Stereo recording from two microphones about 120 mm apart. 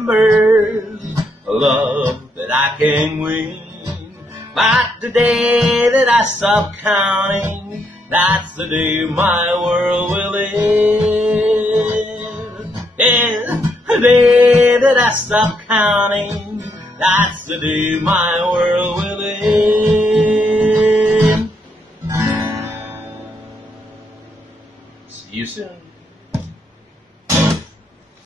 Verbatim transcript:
Members, a love that I can win. But the day that I stop counting, that's the day my world will end. And the day that I stop counting, that's the day my world will end. See you soon.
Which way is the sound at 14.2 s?
10° right (ahead or behind).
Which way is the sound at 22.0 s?
25° right (ahead or behind).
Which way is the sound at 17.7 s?
10° right (ahead or behind).